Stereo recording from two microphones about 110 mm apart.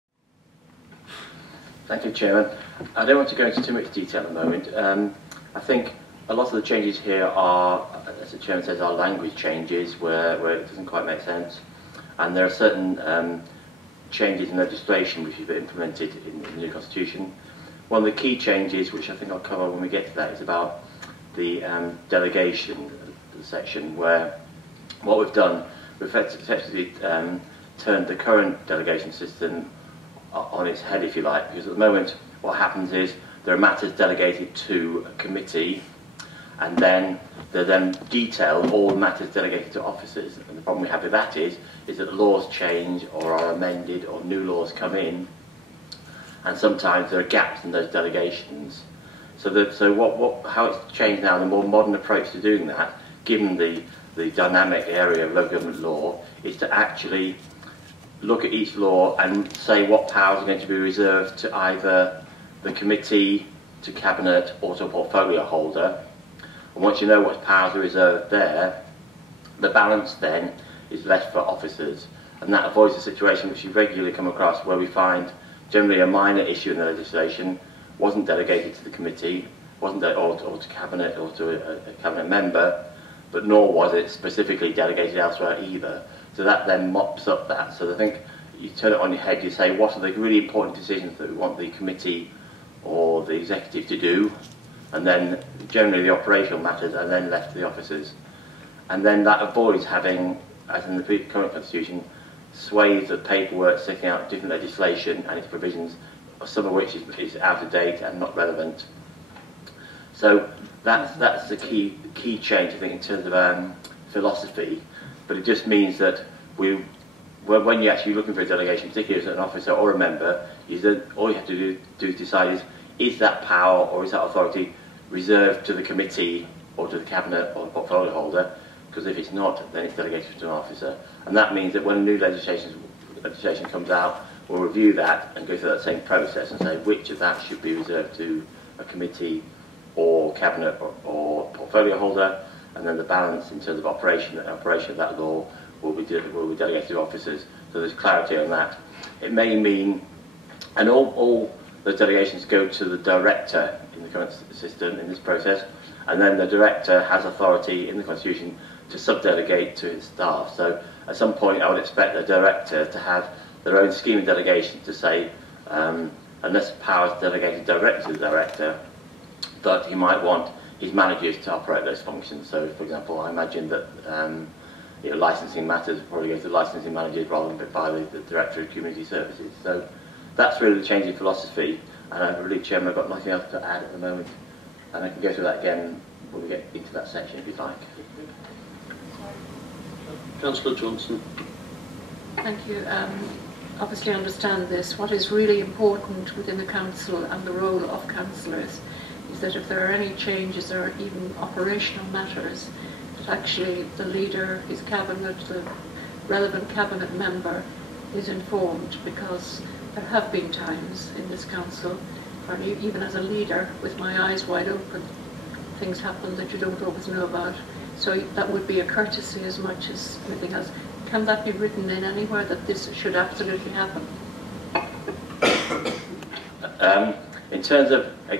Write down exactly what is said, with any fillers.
Thank you, Chairman. I don't want to go into too much detail at the moment. Um, I think a lot of the changes here are, as the Chairman says, are language changes where, where it doesn't quite make sense. And there are certain um, changes in legislation which have been implemented in, in the new Constitution. One of the key changes, which I think I'll cover when we get to that, is about the um, delegation section, where what we've done, we've effectively um, turned the current delegation system on its head, if you like, because at the moment what happens is there are matters delegated to a committee, and then they then detail all the matters delegated to officers. And the problem we have with that is, is that the laws change or are amended or new laws come in, and sometimes there are gaps in those delegations. So that so what, what how it's changed now, the more modern approach to doing that, given the, the dynamic area of local government law, is to actually look at each law and say what powers are going to be reserved to either the committee, to cabinet, or to a portfolio holder. And once you know what powers are reserved there, the balance then is left for officers, and that avoids a situation which you regularly come across, where we find generally a minor issue in the legislation wasn't delegated to the committee, wasn't or, or to cabinet or to a, a cabinet member, but nor was it specifically delegated elsewhere either. So that then mops up that. So I think you turn it on your head, you say what are the really important decisions that we want the committee or the executive to do, and then generally the operational matters are then left to the officers. And then that avoids having, as in the current Constitution, swathes of paperwork setting out different legislation and its provisions, some of which is, is out of date and not relevant. So that's, that's the key, key change, I think, in terms of um, philosophy. But it just means that we, when you're actually looking for a delegation, particularly as an officer or a member, is that all you have to do, do is decide is, is that power or is that authority reserved to the committee or to the cabinet or the portfolio holder? Because if it's not, then it's delegated to an officer. And that means that when a new legislation, legislation comes out, we'll review that and go through that same process and say which of that should be reserved to a committee or cabinet or, or portfolio holder, and then the balance in terms of operation, operation of that law will be, will be delegated to officers. So there's clarity on that. It may mean, and all, all the delegations go to the director in the current system in this process, and then the director has authority in the Constitution to subdelegate to its staff. So at some point I would expect the director to have their own scheme of delegation to say, um, unless power is delegated directly to the director, that he might want his managers to operate those functions. So, for example, I imagine that um, you know, licensing matters probably go to the licensing managers rather than by the, the Director of Community Services. So that's really the change in philosophy, and I really, Chairman, I've got nothing else to add at the moment, and I can go through that again when we get into that section if you'd like. Councillor Johnson. Thank you. Um, obviously I understand this. What is really important within the Council and the role of councillors is that if there are any changes or even operational matters, that actually the leader, his cabinet, the relevant cabinet member is informed, because there have been times in this council, or even as a leader, with my eyes wide open, things happen that you don't always know about. So that would be a courtesy as much as anything else. Can that be written in anywhere that this should absolutely happen? Um, in terms of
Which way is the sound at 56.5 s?
45° right (ahead or behind).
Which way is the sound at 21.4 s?
40° right (ahead or behind).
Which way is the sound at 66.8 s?
40° right (ahead or behind).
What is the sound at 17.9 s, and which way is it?
Speech, 45° right (ahead or behind).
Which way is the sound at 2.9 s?
45° right (ahead or behind).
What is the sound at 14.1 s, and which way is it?
Speech, 40° right (ahead or behind).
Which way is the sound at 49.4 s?
40° right (ahead or behind).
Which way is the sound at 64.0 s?
45° right (ahead or behind).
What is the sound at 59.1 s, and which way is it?
Speech, 45° right (ahead or behind).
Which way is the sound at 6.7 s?
45° right (ahead or behind).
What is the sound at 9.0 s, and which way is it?
Speech, 45° right (ahead or behind).